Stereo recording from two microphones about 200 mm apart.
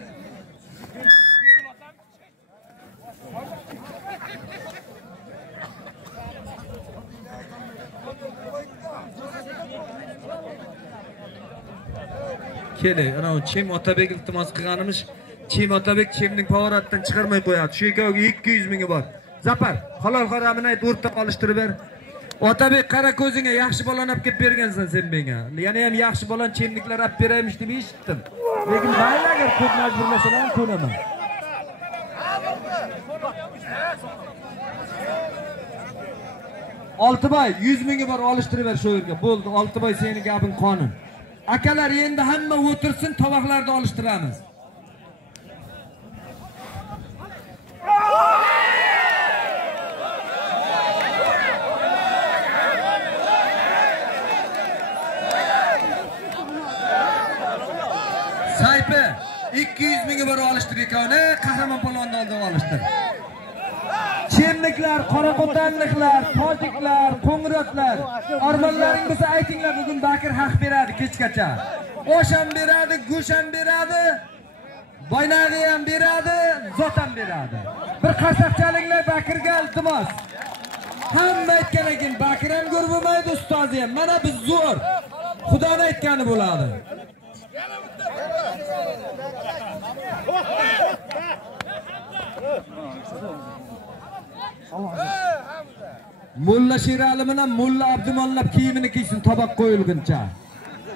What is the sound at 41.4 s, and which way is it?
A man's voice, 20° left (ahead or behind).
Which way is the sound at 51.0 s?
55° right (ahead or behind).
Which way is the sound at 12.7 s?
30° left (ahead or behind).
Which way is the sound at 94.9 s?
10° right (ahead or behind).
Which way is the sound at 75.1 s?
25° left (ahead or behind).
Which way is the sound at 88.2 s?
25° left (ahead or behind).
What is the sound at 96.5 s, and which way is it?
A man's voice, 60° left (ahead or behind).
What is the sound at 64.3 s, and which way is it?
A man's voice, 15° left (ahead or behind).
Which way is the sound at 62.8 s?
20° right (ahead or behind).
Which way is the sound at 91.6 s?
40° right (ahead or behind).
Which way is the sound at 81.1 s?
30° right (ahead or behind).